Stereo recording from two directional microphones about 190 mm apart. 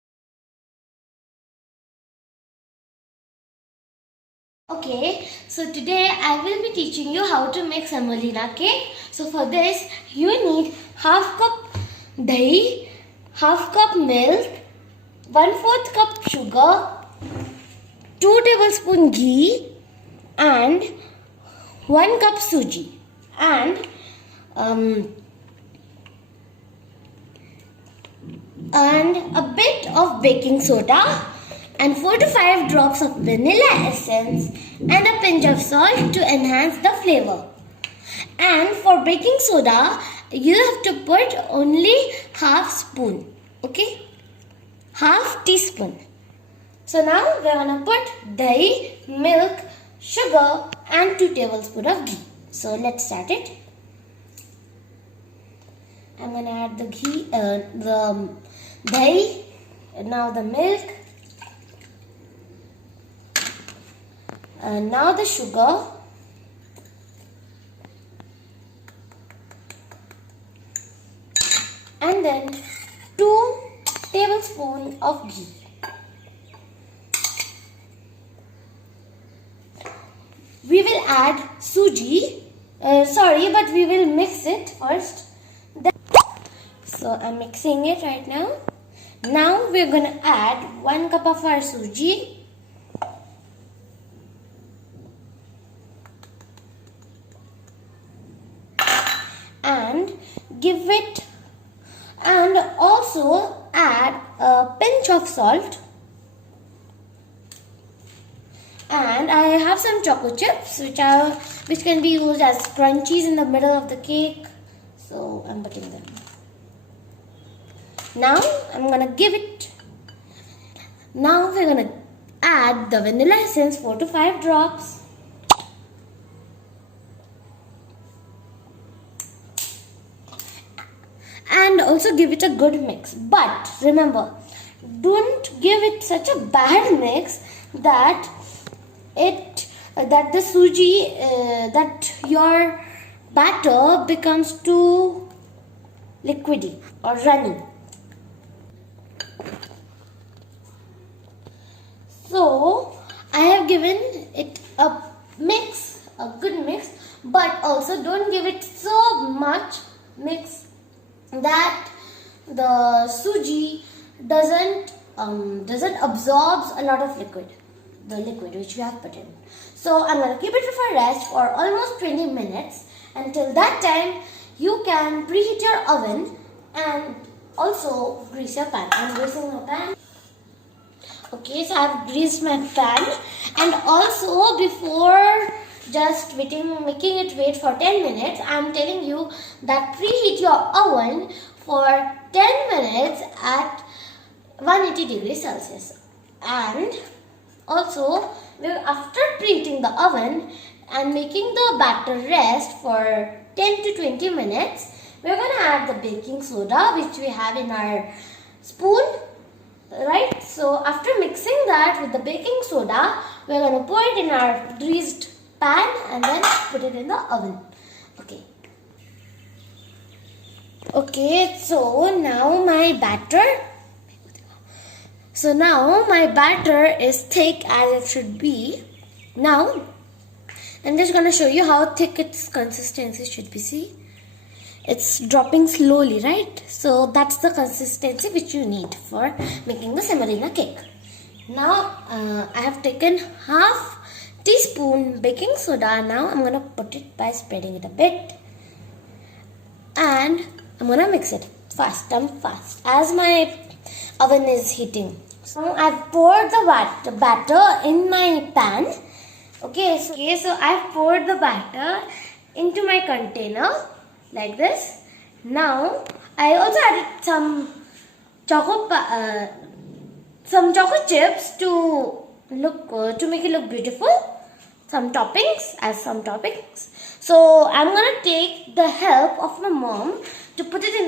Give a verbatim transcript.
Okay, so today I will be teaching you how to make semolina cake. So for this you need half cup dahi, half cup milk, one fourth cup sugar, two tablespoon ghee and one cup suji and um, and a bit of baking soda and four to five drops of vanilla essence and a pinch of salt to enhance the flavor. And for baking soda, you have to put only half spoon, okay? Half teaspoon. So now we are gonna put dahi, milk, sugar and two tablespoons of ghee. So let's start it. I'm gonna add the ghee, uh, the dahi, and now the milk, and now the sugar, and then two tablespoons of ghee. We will add suji, uh, sorry, but we will mix it first. Then, so I'm mixing it right now. Now we're gonna add one cup of our suji. And give it, and also add a pinch of salt. And I have some chocolate chips which are which can be used as crunchies in the middle of the cake. So I'm putting them. Now I'm gonna give it. Now we're gonna add the vanilla essence, four to five drops. And also give it a good mix. But remember, don't give it such a bad mix that it uh, that the suji uh, that your batter becomes too liquidy or runny. So I have given it a mix, a good mix, but also don't give it so much mix that the suji doesn't um, doesn't absorb a lot of liquid, the liquid which we have put in. So I'm going to keep it for rest for almost twenty minutes. Until that time, you can preheat your oven and also grease your pan. I'm greasing my pan. Okay, so I've greased my pan, and also before just waiting, making it wait for ten minutes, I'm telling you that preheat your oven for ten minutes at one hundred eighty degrees Celsius. And also, after preheating the oven and making the batter rest for ten to twenty minutes, we're going to add the baking soda which we have in our spoon, right? So after mixing that with the baking soda, we're going to pour it in our greased pan and then put it in the oven. Okay. Okay, so now my batter So now my batter is thick as it should be. Now I'm just going to show you how thick its consistency should be. See, it's dropping slowly, right? So that's the consistency which you need for making the semolina cake. Now uh, I have taken half teaspoon baking soda. Now I'm going to put it by spreading it a bit, and I'm going to mix it fast and fast as my oven is heating. So I've poured the, bat the batter in my pan. Okay, so, okay, so I've poured the batter into my container like this. Now I also added some chocolate, uh, some chocolate chips to look uh, to make it look beautiful. Some toppings as some toppings. So I'm gonna take the help of my mom to put it in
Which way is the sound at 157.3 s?
15° left (ahead or behind).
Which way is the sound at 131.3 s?
55° left (ahead or behind).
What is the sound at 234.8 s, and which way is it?
A woman's voice, 75° left (ahead or behind).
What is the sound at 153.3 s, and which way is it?
A woman's voice, 55° left (ahead or behind).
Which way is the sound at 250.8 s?
65° left (ahead or behind).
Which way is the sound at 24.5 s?
55° left (ahead or behind).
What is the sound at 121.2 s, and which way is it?
A woman's voice, 50° left (ahead or behind).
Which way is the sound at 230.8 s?
55° left (ahead or behind).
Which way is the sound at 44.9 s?
40° left (ahead or behind).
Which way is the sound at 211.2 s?
20° left (ahead or behind).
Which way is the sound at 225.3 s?
55° left (ahead or behind).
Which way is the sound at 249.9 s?
60° left (ahead or behind).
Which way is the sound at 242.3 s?
50° left (ahead or behind).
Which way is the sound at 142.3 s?
45° left (ahead or behind).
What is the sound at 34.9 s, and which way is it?
A woman's voice, 50° left (ahead or behind).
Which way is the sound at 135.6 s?
40° left (ahead or behind).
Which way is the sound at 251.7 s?
35° left (ahead or behind).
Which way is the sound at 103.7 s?
45° left (ahead or behind).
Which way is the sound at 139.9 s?
35° left (ahead or behind).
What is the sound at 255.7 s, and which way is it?
A woman's voice, 5° right (ahead or behind).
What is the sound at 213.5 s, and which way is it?
A child's voice, 30° left (ahead or behind).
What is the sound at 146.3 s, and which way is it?
A woman's voice, 40° left (ahead or behind).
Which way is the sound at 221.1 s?
40° left (ahead or behind).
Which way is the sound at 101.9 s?
45° left (ahead or behind).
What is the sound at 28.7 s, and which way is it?
A woman's voice, 50° left (ahead or behind).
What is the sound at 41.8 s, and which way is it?
A woman's voice, 50° left (ahead or behind).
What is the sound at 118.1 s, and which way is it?
A woman's voice, 50° left (ahead or behind).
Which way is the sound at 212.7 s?
10° left (ahead or behind).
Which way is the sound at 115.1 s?
45° left (ahead or behind).